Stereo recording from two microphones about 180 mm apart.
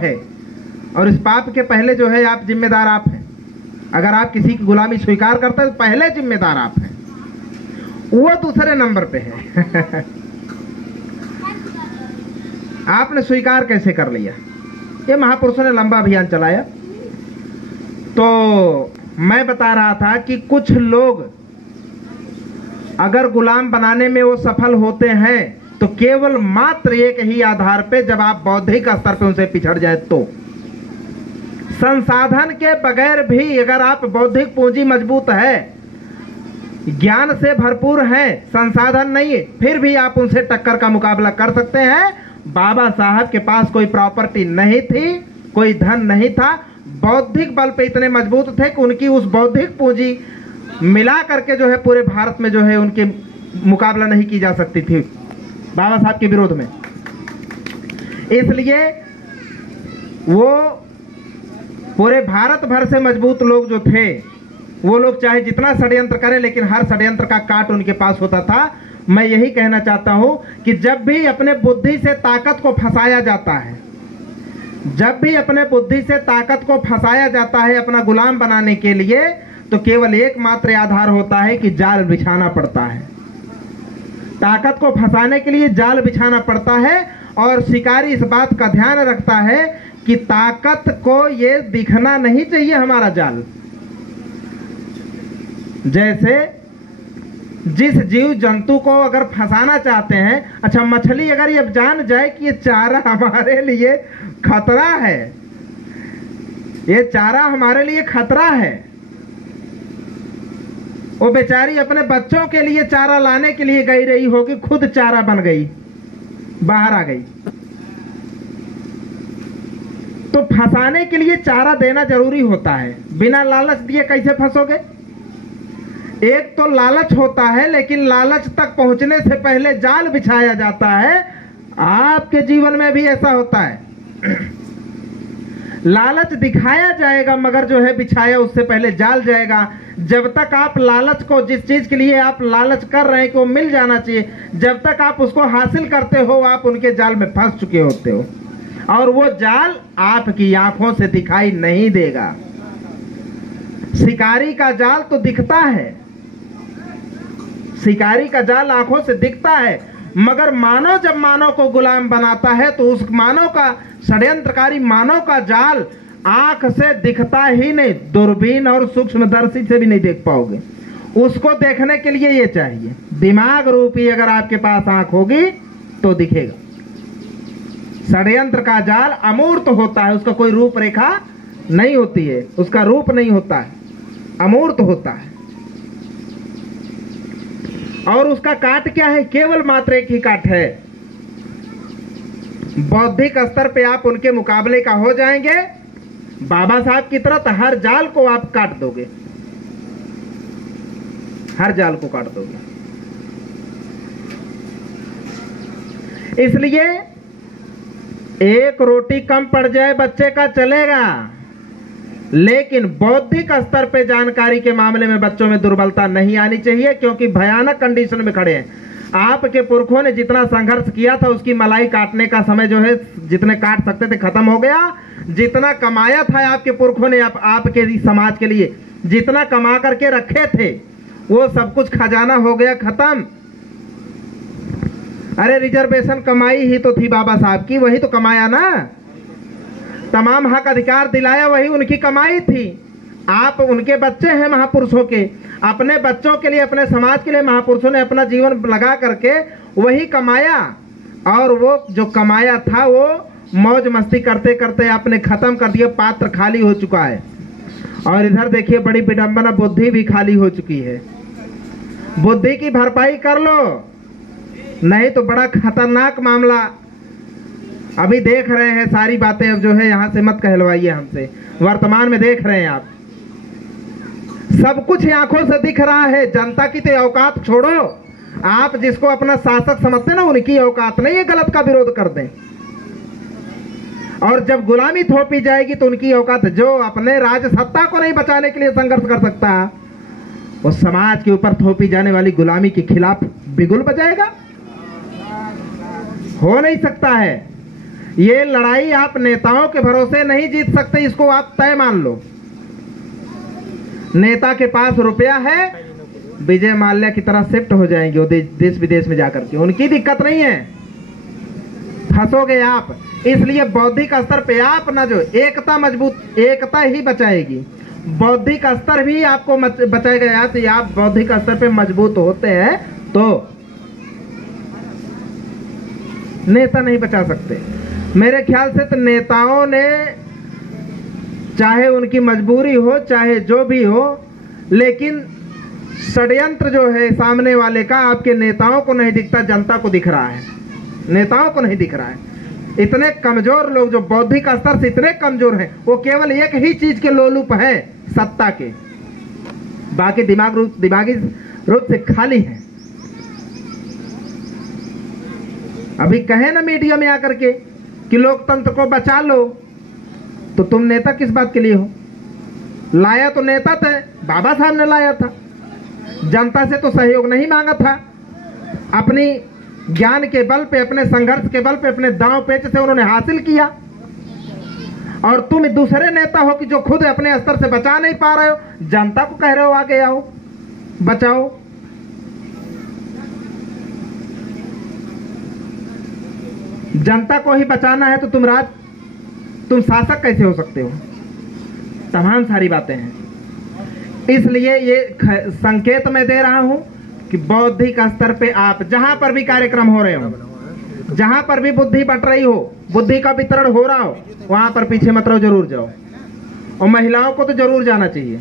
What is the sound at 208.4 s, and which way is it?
A man's voice, 40° left (ahead or behind).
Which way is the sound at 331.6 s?
45° left (ahead or behind).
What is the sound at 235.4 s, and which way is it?
Speech, 45° left (ahead or behind).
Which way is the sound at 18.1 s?
45° left (ahead or behind).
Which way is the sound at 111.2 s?
45° left (ahead or behind).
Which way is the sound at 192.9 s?
50° left (ahead or behind).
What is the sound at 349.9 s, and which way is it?
A man's voice, 45° left (ahead or behind).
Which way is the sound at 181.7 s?
45° left (ahead or behind).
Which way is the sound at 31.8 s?
40° left (ahead or behind).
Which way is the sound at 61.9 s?
40° left (ahead or behind).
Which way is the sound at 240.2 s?
40° left (ahead or behind).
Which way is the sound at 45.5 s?
40° left (ahead or behind).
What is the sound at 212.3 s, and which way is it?
A man's voice, 40° left (ahead or behind).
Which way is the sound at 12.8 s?
40° left (ahead or behind).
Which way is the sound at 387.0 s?
50° left (ahead or behind).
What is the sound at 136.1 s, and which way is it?
A man's voice, 45° left (ahead or behind).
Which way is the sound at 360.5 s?
40° left (ahead or behind).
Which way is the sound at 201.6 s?
40° left (ahead or behind).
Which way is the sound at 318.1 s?
45° left (ahead or behind).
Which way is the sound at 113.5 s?
45° left (ahead or behind).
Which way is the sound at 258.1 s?
45° left (ahead or behind).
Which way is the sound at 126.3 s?
45° left (ahead or behind).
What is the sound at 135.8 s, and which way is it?
A woman's voice, 45° left (ahead or behind).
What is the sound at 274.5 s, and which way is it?
A man's voice, 45° left (ahead or behind).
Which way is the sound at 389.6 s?
45° left (ahead or behind).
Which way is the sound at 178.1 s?
45° left (ahead or behind).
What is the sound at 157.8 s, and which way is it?
A man's voice, 45° left (ahead or behind).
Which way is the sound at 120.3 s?
45° left (ahead or behind).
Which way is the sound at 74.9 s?
45° left (ahead or behind).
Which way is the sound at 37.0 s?
35° left (ahead or behind).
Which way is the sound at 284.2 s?
40° left (ahead or behind).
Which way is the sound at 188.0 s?
45° left (ahead or behind).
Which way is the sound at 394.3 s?
50° left (ahead or behind).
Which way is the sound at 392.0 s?
45° left (ahead or behind).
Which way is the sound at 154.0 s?
45° left (ahead or behind).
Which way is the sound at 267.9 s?
40° left (ahead or behind).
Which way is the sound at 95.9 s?
40° left (ahead or behind).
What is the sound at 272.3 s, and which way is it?
A man's voice, 45° left (ahead or behind).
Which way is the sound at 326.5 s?
45° left (ahead or behind).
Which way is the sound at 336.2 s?
40° left (ahead or behind).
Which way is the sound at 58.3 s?
45° left (ahead or behind).